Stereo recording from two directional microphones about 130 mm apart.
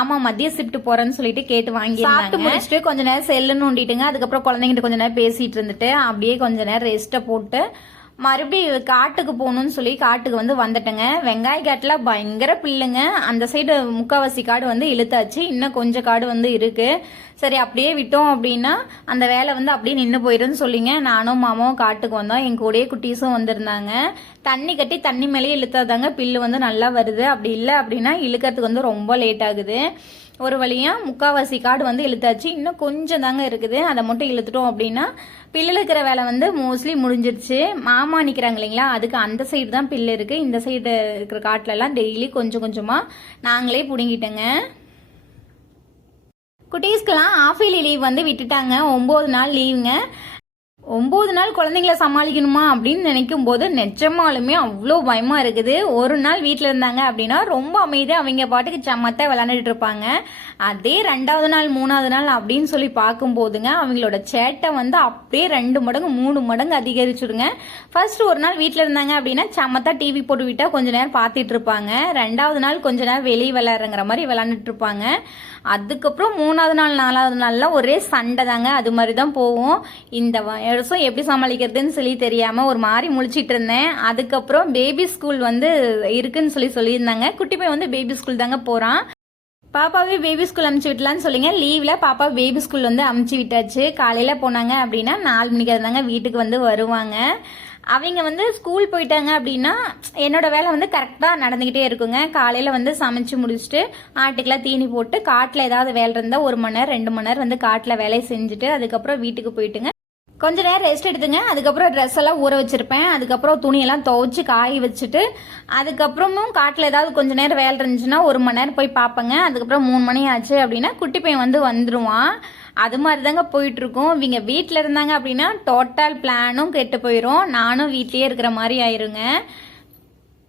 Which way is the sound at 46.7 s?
25° left (ahead or behind).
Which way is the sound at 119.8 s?
Centre (ahead or behind).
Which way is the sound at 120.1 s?
15° left (ahead or behind).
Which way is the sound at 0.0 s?
20° left (ahead or behind).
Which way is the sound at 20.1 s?
45° left (ahead or behind).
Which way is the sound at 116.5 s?
20° left (ahead or behind).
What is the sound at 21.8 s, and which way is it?
A woman's voice, 20° left (ahead or behind).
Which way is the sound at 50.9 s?
20° left (ahead or behind).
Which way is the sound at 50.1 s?
15° left (ahead or behind).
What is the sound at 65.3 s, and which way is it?
A woman's voice, 25° left (ahead or behind).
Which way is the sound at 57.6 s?
10° left (ahead or behind).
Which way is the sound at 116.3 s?
5° left (ahead or behind).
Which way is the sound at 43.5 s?
20° left (ahead or behind).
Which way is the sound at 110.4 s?
25° left (ahead or behind).